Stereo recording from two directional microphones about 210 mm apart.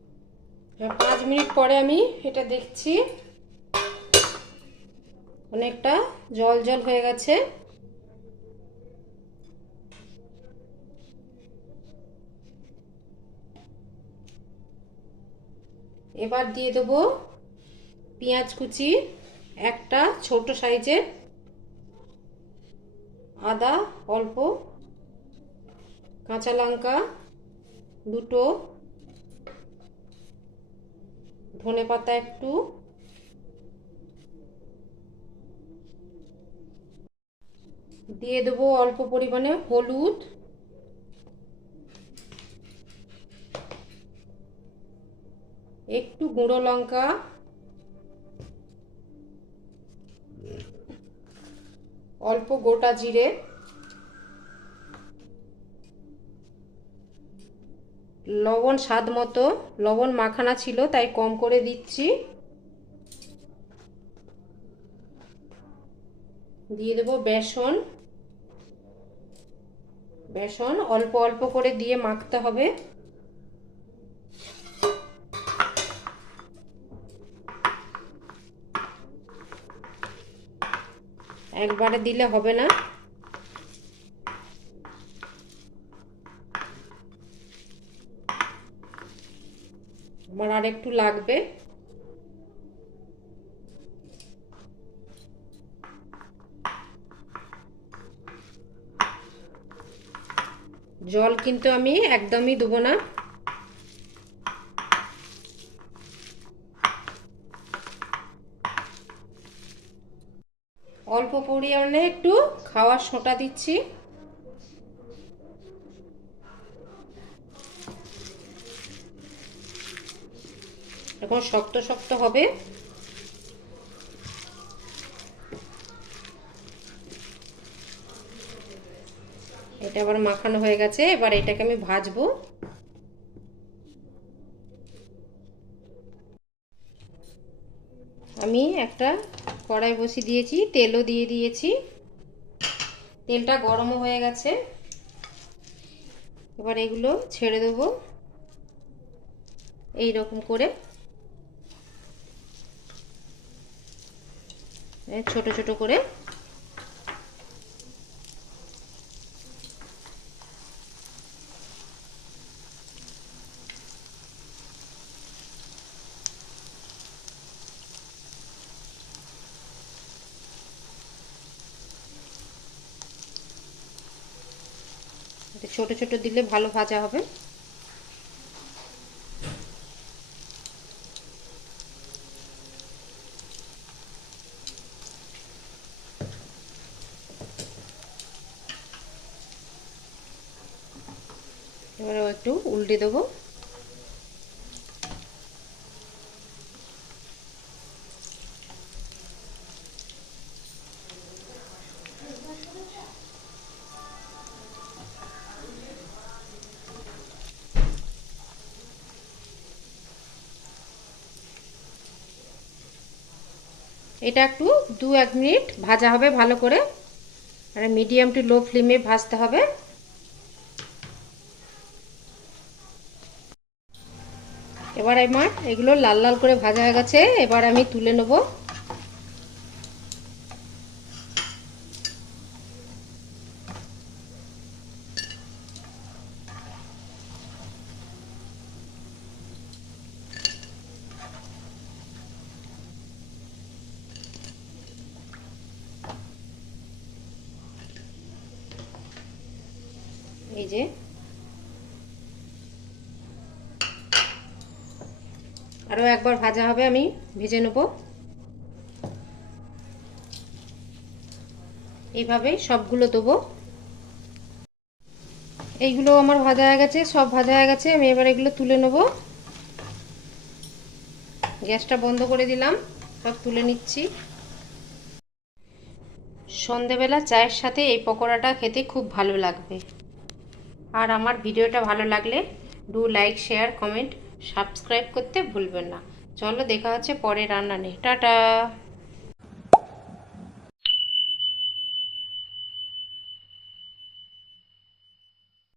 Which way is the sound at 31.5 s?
40° right (ahead or behind).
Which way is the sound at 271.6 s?
40° left (ahead or behind).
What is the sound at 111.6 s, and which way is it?
A woman's voice, 35° right (ahead or behind).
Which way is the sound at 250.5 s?
40° left (ahead or behind).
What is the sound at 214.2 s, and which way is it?
Speech, 40° left (ahead or behind).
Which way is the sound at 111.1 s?
25° right (ahead or behind).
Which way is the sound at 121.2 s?
50° right (ahead or behind).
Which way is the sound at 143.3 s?
50° left (ahead or behind).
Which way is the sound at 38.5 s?
20° right (ahead or behind).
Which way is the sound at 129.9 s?
45° right (ahead or behind).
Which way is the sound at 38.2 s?
Centre (ahead or behind).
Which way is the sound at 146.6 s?
45° left (ahead or behind).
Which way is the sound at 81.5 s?
40° right (ahead or behind).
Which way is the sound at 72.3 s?
25° right (ahead or behind).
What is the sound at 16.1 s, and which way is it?
Speech, 10° right (ahead or behind).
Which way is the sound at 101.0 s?
45° right (ahead or behind).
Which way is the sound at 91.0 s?
40° right (ahead or behind).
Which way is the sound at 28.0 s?
35° right (ahead or behind).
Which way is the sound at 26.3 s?
35° right (ahead or behind).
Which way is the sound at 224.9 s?
35° left (ahead or behind).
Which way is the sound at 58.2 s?
20° left (ahead or behind).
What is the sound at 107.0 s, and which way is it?
Dishes, centre (ahead or behind).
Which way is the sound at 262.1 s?
50° left (ahead or behind).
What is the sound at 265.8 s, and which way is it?
Speech, 40° left (ahead or behind).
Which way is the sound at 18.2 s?
40° right (ahead or behind).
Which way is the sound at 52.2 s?
25° right (ahead or behind).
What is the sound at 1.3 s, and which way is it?
Speech, 25° right (ahead or behind).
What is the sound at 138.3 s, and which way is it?
A woman's voice, 35° left (ahead or behind).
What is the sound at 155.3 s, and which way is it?
A woman's voice, 40° left (ahead or behind).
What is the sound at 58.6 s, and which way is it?
Speech, centre (ahead or behind).